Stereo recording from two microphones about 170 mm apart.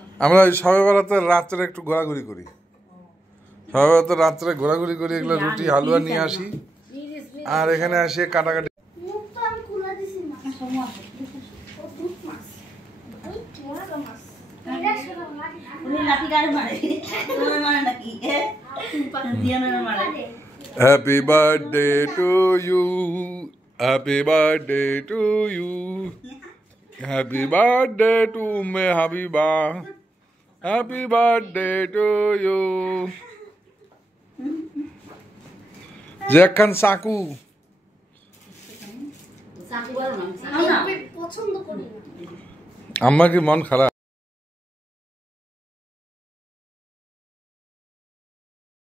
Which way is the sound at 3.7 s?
5° left (ahead or behind).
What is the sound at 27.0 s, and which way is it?
Mantra, 5° left (ahead or behind).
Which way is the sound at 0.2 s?
10° left (ahead or behind).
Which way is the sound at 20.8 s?
15° left (ahead or behind).